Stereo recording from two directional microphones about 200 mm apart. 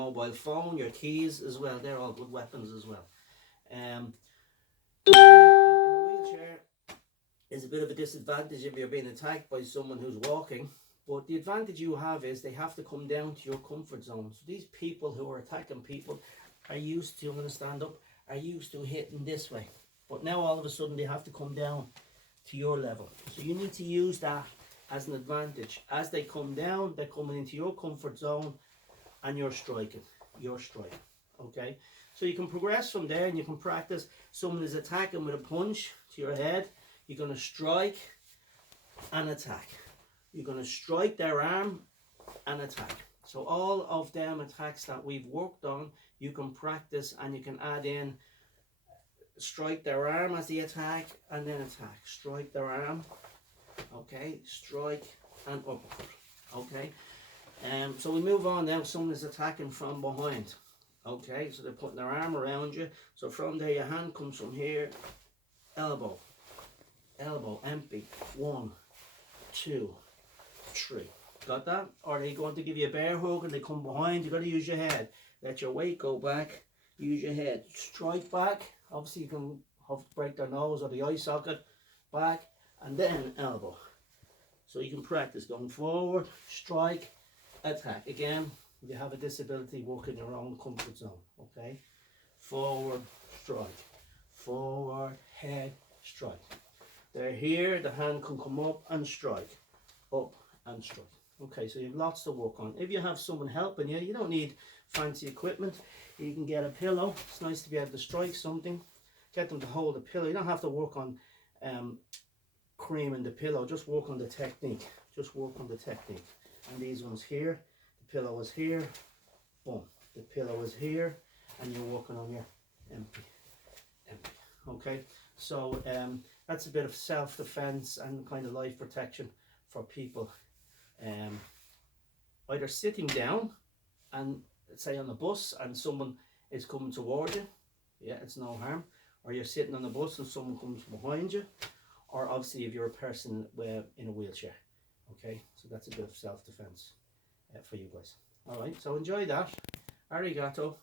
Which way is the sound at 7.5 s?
20° right (ahead or behind).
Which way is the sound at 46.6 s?
20° right (ahead or behind).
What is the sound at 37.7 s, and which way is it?
Speech, 15° right (ahead or behind).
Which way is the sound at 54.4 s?
15° right (ahead or behind).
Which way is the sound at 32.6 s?
20° right (ahead or behind).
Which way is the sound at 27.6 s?
25° right (ahead or behind).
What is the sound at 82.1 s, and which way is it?
Speech, 20° right (ahead or behind).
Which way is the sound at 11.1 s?
20° right (ahead or behind).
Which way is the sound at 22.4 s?
25° right (ahead or behind).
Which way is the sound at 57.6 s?
15° right (ahead or behind).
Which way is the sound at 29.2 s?
15° right (ahead or behind).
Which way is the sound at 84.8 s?
10° right (ahead or behind).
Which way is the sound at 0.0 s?
20° right (ahead or behind).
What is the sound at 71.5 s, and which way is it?
Speech, 15° right (ahead or behind).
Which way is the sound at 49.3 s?
20° right (ahead or behind).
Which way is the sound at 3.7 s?
20° right (ahead or behind).